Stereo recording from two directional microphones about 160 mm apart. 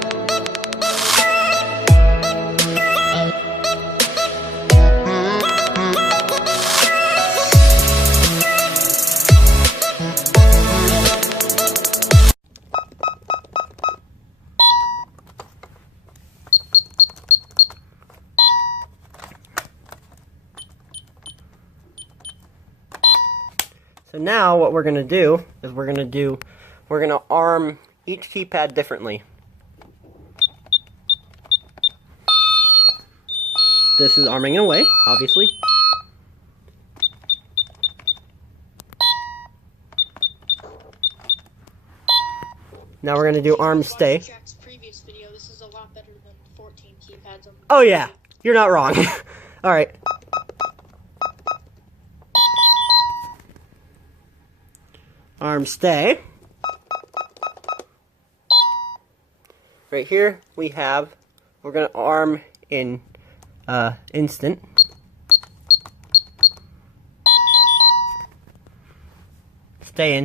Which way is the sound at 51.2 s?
25° left (ahead or behind).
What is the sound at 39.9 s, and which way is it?
Cash register, 20° left (ahead or behind).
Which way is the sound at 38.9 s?
10° right (ahead or behind).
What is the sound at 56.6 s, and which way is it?
Telephone dialing, 25° left (ahead or behind).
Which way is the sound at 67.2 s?
50° left (ahead or behind).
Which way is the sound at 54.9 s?
15° right (ahead or behind).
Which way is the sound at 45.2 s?
50° left (ahead or behind).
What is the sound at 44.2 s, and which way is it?
Music, 50° left (ahead or behind).